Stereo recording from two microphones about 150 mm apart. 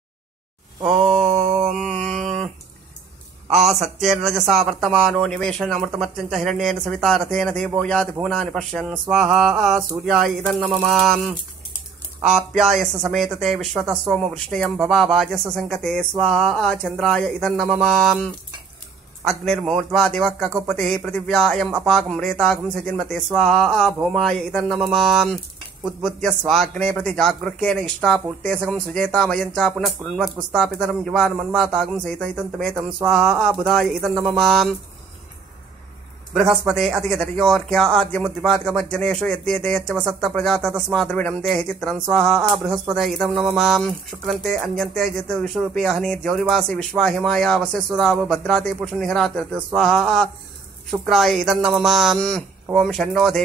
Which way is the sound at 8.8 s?
10° right (ahead or behind).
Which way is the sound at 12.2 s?
5° right (ahead or behind).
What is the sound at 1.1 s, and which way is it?
Mantra, 5° right (ahead or behind).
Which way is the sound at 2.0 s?
5° left (ahead or behind).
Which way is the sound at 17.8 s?
Centre (ahead or behind).